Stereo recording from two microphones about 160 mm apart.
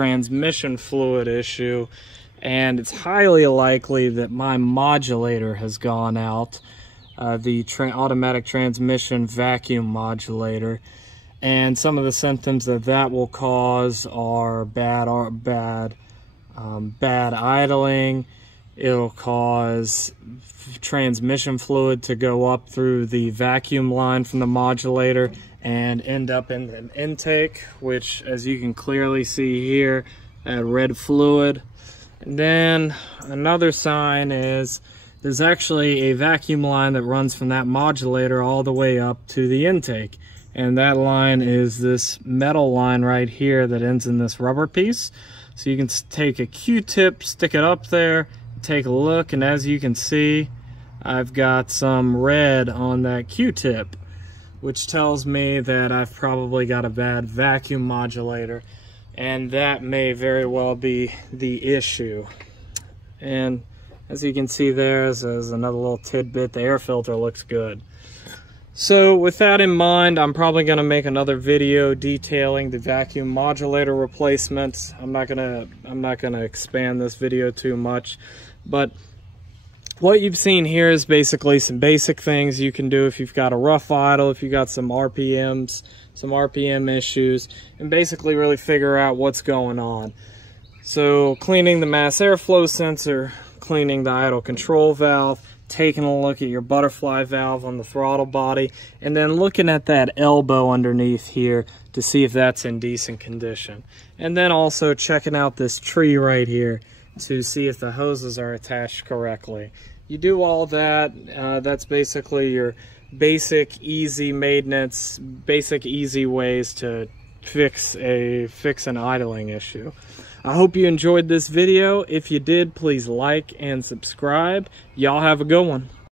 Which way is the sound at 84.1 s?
15° right (ahead or behind).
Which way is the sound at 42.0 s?
5° right (ahead or behind).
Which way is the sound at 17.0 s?
15° right (ahead or behind).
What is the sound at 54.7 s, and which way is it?
Speech, 25° right (ahead or behind).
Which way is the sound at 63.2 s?
10° right (ahead or behind).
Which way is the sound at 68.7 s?
25° right (ahead or behind).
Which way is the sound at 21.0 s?
15° right (ahead or behind).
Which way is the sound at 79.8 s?
20° right (ahead or behind).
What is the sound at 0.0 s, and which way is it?
Speech, 10° right (ahead or behind).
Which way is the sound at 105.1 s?
20° right (ahead or behind).